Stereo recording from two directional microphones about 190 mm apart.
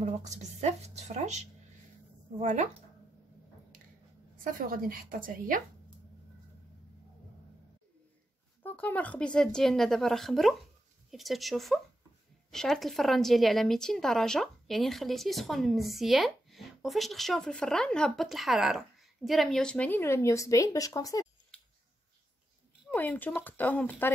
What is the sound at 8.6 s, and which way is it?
Speech, 10° left (ahead or behind).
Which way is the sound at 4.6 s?
50° right (ahead or behind).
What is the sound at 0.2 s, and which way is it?
Speech, 35° right (ahead or behind).